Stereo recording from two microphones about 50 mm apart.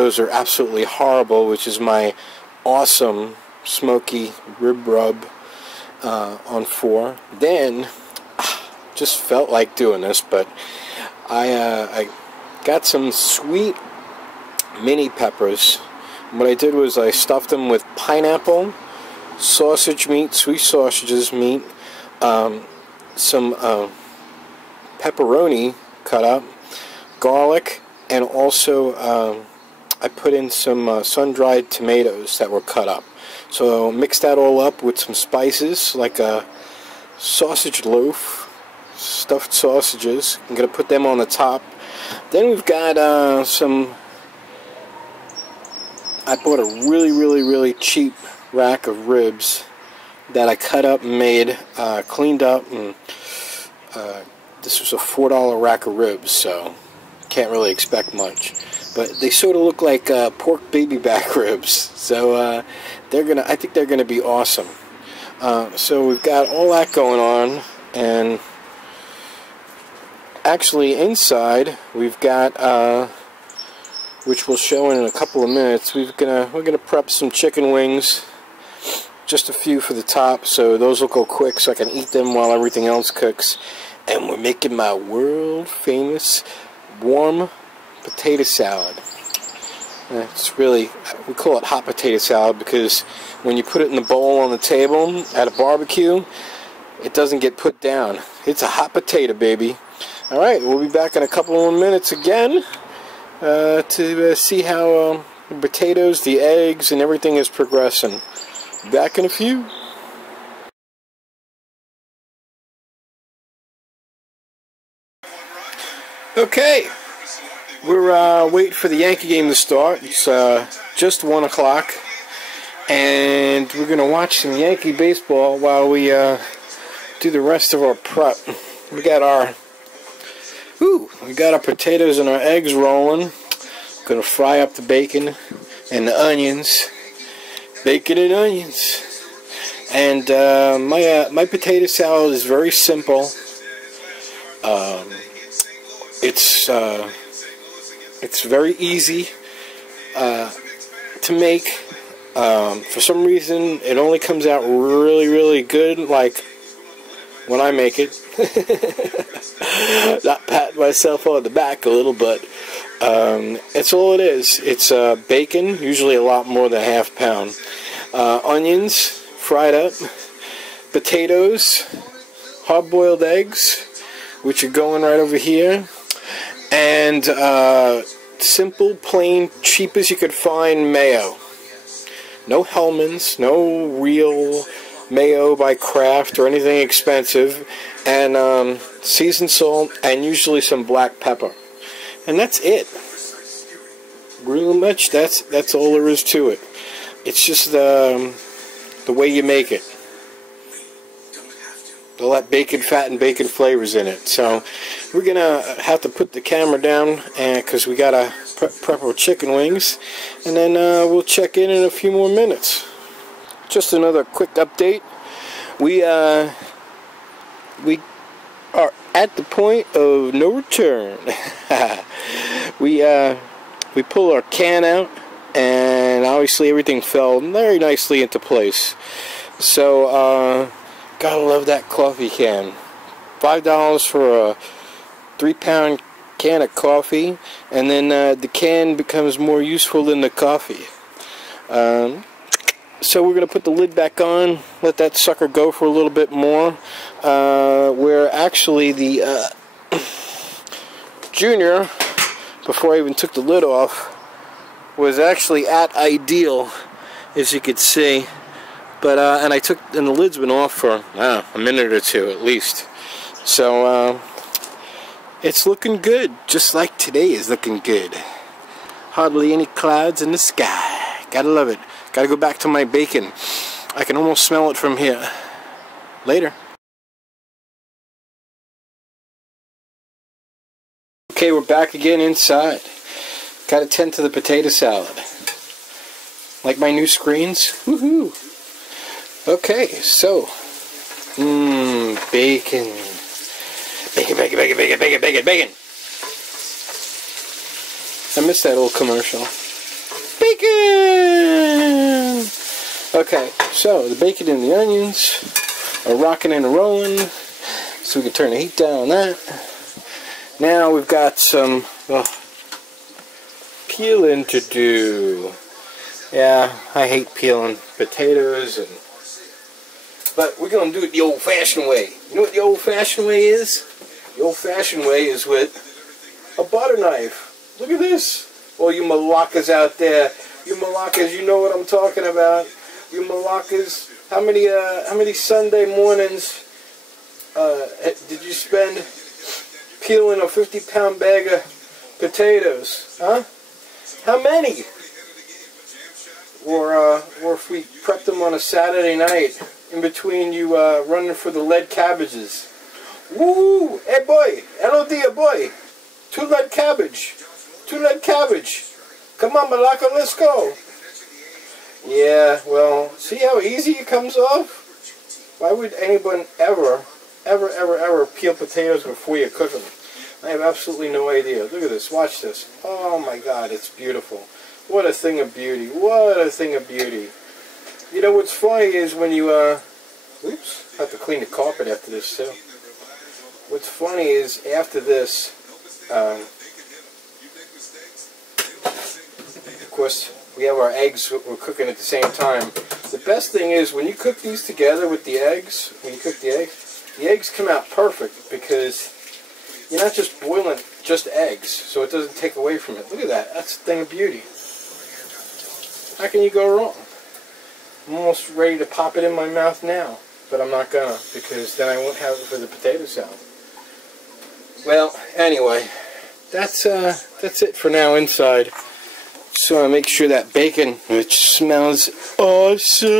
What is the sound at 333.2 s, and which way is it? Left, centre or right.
Speech, centre.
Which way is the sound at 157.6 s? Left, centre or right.
Centre.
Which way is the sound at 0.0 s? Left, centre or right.
Centre.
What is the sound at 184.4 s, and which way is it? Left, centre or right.
Speech, left.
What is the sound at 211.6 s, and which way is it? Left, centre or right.
Speech, centre.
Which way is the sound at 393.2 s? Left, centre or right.
Centre.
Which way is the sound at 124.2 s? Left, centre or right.
Right.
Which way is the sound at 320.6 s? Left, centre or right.
Centre.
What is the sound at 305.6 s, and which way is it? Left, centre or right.
Stir, centre.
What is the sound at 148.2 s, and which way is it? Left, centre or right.
Speech, centre.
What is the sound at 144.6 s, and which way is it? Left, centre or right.
Speech, centre.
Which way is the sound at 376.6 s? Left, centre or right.
Centre.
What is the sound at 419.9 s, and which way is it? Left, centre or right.
Speech, centre.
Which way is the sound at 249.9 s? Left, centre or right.
Centre.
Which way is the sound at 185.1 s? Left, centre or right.
Centre.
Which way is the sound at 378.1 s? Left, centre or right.
Centre.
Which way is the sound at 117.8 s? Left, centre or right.
Centre.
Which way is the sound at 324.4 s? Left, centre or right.
Centre.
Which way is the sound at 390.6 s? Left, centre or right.
Centre.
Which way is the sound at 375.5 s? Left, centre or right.
Centre.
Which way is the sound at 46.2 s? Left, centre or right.
Centre.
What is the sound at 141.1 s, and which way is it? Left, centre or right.
Speech, centre.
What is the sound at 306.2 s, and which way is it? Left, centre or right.
Speech, centre.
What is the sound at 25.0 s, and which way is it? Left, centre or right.
Speech, centre.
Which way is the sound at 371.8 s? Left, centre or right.
Right.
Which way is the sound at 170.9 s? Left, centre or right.
Centre.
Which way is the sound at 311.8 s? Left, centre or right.
Left.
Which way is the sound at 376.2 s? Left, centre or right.
Centre.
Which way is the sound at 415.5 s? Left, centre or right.
Centre.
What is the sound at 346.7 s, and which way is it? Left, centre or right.
Speech, centre.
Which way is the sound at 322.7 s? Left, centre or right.
Centre.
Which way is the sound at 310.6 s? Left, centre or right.
Left.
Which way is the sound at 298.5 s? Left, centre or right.
Centre.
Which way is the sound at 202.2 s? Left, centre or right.
Centre.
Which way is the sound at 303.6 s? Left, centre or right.
Centre.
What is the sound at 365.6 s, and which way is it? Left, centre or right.
Speech, centre.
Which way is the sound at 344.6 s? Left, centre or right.
Centre.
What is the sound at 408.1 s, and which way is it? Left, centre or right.
Speech, centre.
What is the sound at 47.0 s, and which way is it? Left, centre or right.
Speech, centre.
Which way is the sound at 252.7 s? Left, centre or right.
Centre.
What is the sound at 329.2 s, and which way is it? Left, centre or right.
Speech, centre.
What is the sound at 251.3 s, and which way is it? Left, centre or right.
Speech, right.